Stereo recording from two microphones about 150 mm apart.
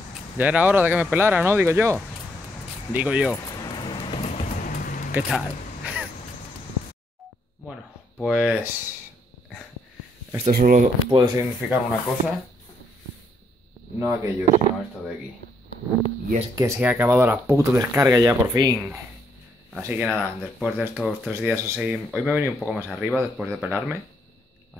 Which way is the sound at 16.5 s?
20° right (ahead or behind).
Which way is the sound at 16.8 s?
10° right (ahead or behind).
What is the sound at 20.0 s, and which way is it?
Speech, centre (ahead or behind).